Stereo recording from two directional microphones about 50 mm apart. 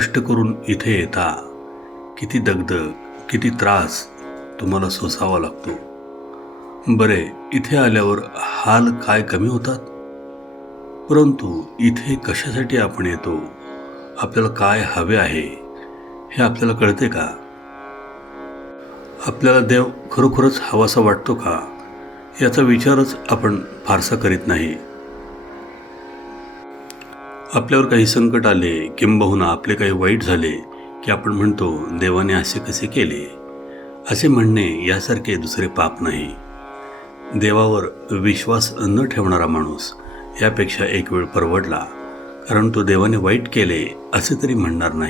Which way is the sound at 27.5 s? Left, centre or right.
Centre.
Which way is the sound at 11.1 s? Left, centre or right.
Centre.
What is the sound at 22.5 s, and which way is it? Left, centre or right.
Speech, centre.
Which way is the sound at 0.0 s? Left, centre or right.
Centre.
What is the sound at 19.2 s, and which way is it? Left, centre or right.
Speech, centre.